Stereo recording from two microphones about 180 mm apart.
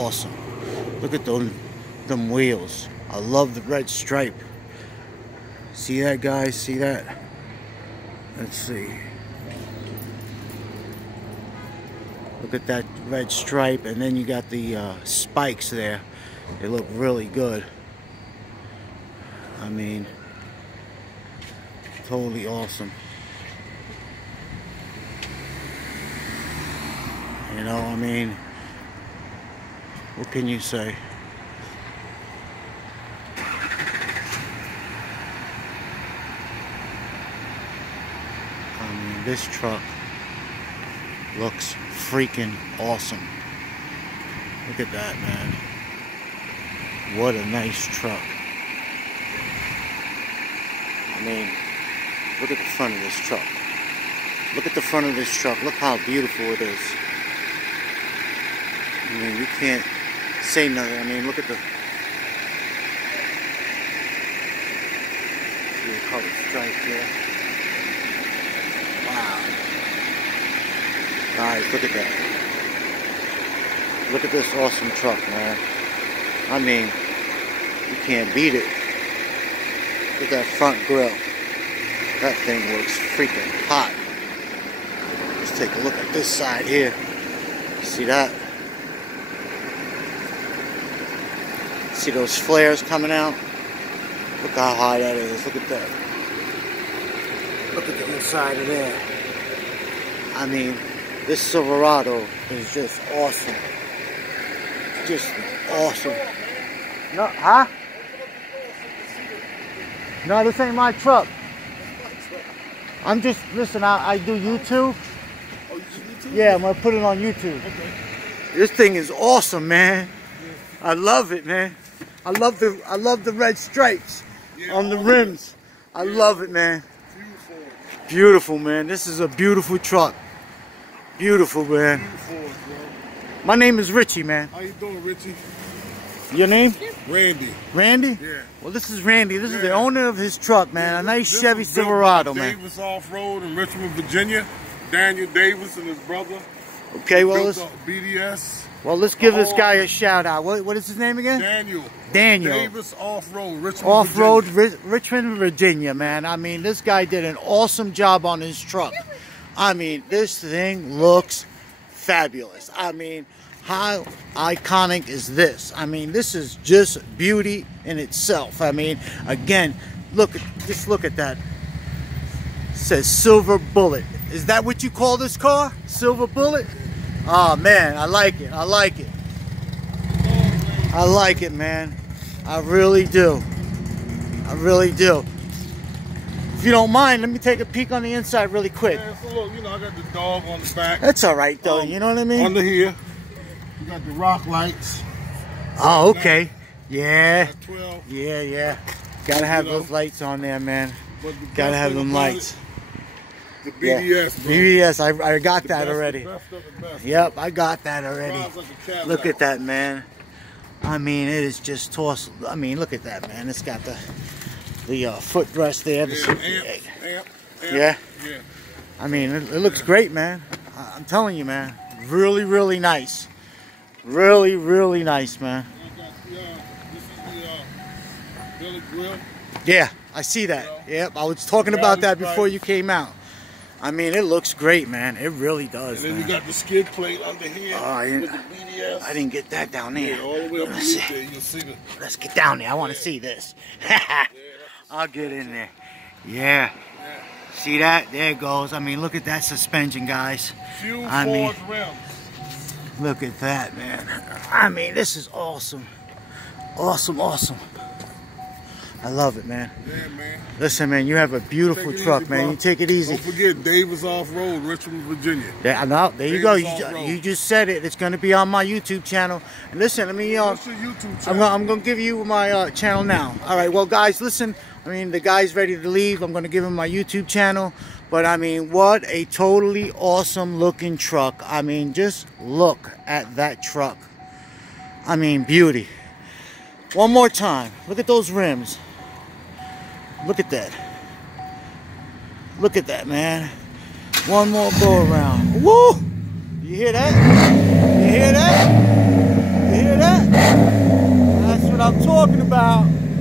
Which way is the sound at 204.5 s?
15° right (ahead or behind).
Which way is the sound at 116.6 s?
10° left (ahead or behind).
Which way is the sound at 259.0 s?
15° left (ahead or behind).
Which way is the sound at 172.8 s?
Centre (ahead or behind).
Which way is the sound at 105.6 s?
Centre (ahead or behind).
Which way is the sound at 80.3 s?
Centre (ahead or behind).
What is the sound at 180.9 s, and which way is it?
Speech, centre (ahead or behind).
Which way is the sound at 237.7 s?
20° right (ahead or behind).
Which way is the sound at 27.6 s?
Centre (ahead or behind).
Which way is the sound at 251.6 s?
10° left (ahead or behind).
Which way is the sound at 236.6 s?
25° left (ahead or behind).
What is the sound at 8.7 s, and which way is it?
Speech, 10° left (ahead or behind).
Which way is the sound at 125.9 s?
5° left (ahead or behind).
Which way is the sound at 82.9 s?
Centre (ahead or behind).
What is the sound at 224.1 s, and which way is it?
Speech, 10° left (ahead or behind).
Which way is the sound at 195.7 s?
5° right (ahead or behind).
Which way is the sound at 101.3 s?
5° left (ahead or behind).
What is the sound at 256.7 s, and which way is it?
Speech, 20° left (ahead or behind).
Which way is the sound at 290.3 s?
Centre (ahead or behind).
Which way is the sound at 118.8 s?
Centre (ahead or behind).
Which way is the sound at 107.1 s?
10° left (ahead or behind).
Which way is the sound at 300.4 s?
10° left (ahead or behind).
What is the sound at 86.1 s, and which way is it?
Speech, centre (ahead or behind).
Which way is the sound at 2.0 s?
5° left (ahead or behind).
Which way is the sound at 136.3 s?
35° left (ahead or behind).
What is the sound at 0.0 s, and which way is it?
Vehicle, centre (ahead or behind).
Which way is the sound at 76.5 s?
5° left (ahead or behind).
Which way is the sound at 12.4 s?
5° left (ahead or behind).